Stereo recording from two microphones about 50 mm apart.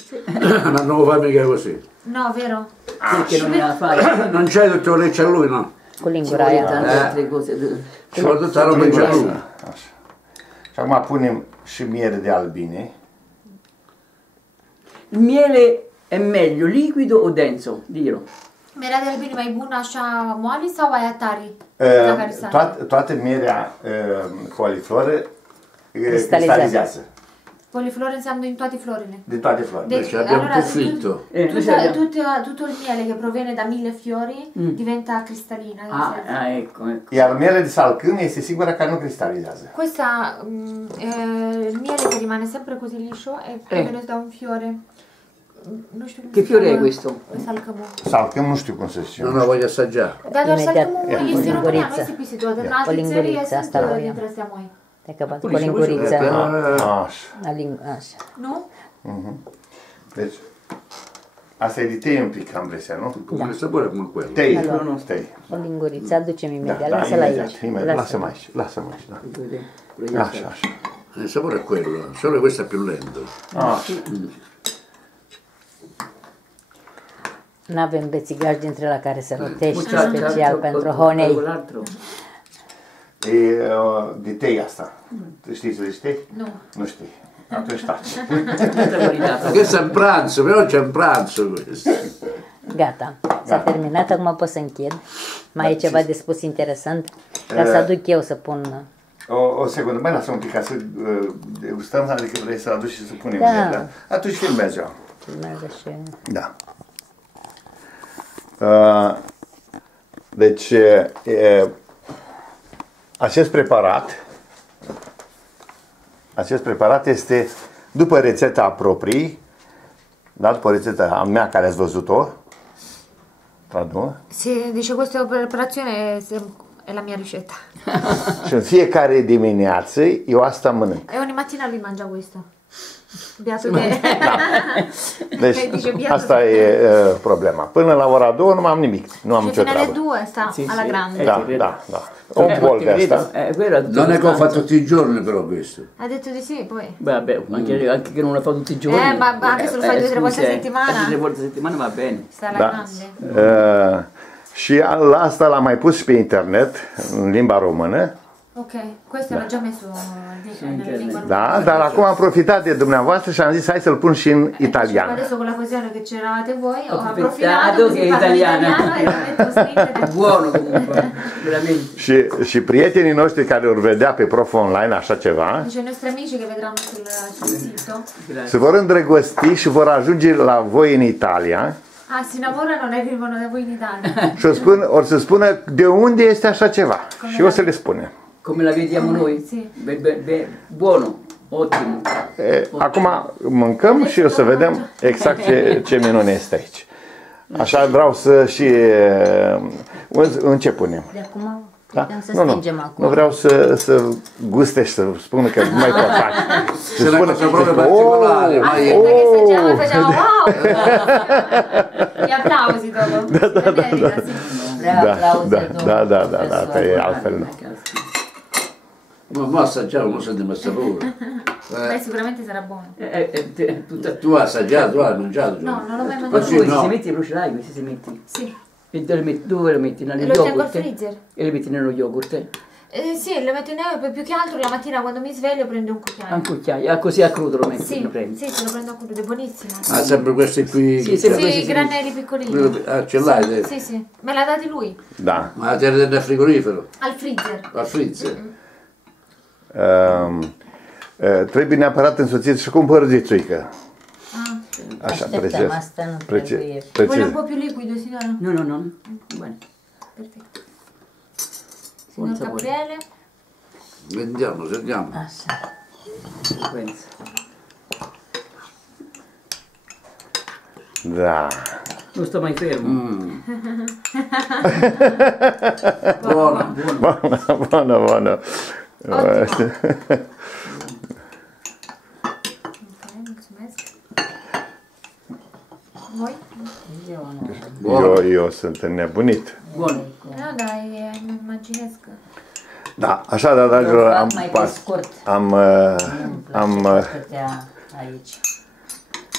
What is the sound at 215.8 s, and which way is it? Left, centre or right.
A man's voice, right.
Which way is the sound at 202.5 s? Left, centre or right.
Centre.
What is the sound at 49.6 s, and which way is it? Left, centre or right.
Speech, centre.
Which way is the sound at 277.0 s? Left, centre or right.
Centre.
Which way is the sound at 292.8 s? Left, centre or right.
Centre.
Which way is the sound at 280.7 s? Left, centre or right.
Centre.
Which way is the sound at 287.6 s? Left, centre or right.
Centre.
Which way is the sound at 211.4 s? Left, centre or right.
Centre.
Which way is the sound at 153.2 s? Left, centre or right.
Right.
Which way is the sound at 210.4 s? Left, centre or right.
Centre.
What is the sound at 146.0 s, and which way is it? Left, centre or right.
Speech, centre.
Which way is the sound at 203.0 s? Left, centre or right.
Centre.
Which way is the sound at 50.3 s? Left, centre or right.
Centre.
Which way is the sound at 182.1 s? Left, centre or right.
Centre.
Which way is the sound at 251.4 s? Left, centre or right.
Centre.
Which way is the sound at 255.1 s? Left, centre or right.
Centre.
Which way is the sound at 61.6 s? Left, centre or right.
Centre.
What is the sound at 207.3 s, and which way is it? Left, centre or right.
Speech, centre.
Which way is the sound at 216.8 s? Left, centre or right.
Right.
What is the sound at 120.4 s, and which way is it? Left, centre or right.
Speech, centre.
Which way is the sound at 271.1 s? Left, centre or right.
Centre.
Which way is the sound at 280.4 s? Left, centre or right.
Right.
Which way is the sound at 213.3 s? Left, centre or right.
Right.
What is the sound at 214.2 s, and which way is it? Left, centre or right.
A man's voice, right.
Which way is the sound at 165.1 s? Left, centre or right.
Centre.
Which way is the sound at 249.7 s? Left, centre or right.
Right.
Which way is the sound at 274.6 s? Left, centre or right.
Centre.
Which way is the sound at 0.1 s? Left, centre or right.
Centre.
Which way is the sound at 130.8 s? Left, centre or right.
Centre.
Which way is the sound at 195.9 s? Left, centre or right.
Centre.